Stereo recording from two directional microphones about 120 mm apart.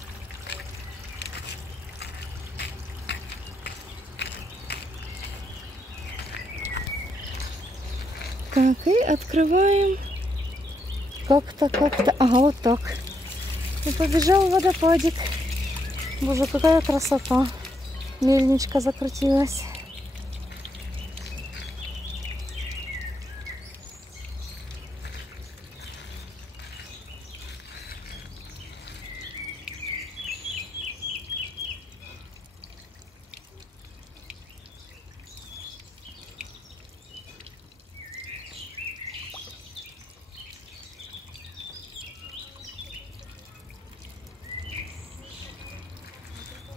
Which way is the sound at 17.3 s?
25° right (ahead or behind).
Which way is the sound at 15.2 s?
40° right (ahead or behind).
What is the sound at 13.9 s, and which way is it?
Speech, 30° right (ahead or behind).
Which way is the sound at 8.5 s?
75° right (ahead or behind).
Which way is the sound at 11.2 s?
35° right (ahead or behind).